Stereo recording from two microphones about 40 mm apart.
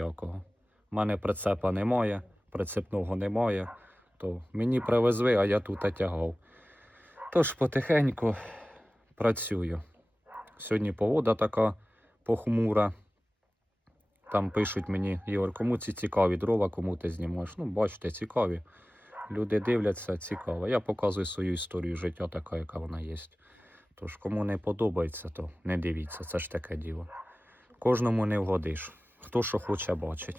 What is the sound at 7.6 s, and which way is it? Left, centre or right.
Speech, right.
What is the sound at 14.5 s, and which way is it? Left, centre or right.
Speech, right.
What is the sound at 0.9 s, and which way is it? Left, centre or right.
Speech, right.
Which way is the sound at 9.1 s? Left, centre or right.
Right.